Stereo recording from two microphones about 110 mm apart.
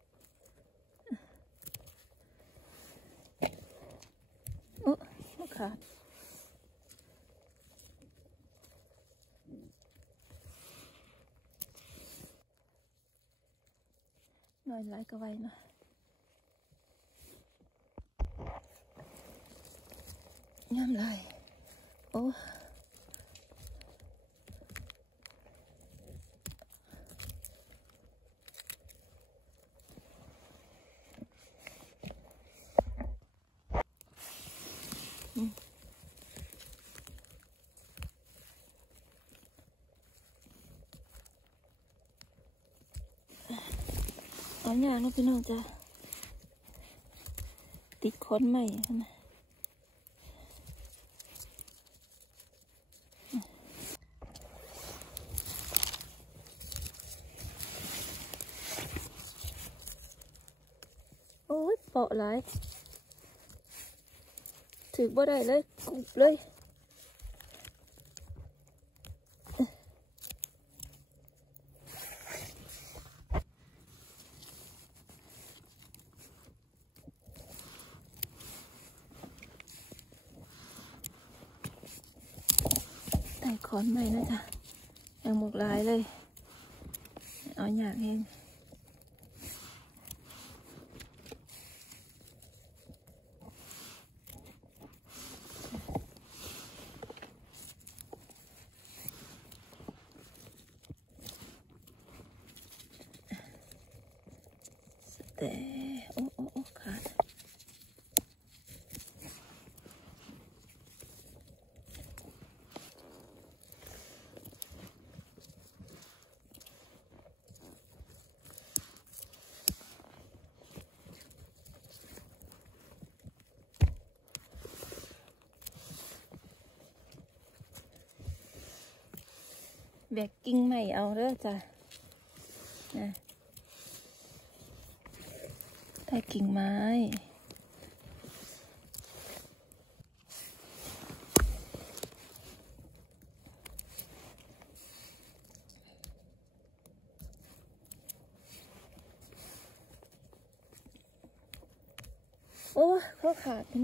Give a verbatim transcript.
Oh, okay. Rồi lại cái vầy này. Nhắm lại. Ô. Ừ. Ở nhà nó cái nào ra tích khốn mày này. Ôi bỏ lại thử bữa đây lấy cụp lấy tay khốn mày nữa ta đang một lái đây ở nhà hen. Để ô ô ô cả vẹt kinh mày ao đóจ้ะnèใต้กิ่งไม้โอ้เขาขาด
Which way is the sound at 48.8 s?
60° left (ahead or behind).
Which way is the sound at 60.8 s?
25° left (ahead or behind).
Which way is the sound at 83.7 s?
35° left (ahead or behind).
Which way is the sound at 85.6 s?
20° left (ahead or behind).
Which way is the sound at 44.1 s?
70° left (ahead or behind).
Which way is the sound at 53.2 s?
50° left (ahead or behind).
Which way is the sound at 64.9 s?
35° left (ahead or behind).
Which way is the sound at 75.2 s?
Centre (ahead or behind).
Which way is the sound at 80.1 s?
25° left (ahead or behind).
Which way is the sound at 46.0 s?
65° left (ahead or behind).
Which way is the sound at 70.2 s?
35° left (ahead or behind).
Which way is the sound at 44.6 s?
60° left (ahead or behind).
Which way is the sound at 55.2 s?
Centre (ahead or behind).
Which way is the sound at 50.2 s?
60° left (ahead or behind).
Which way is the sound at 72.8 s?
35° right (ahead or behind).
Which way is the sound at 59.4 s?
70° left (ahead or behind).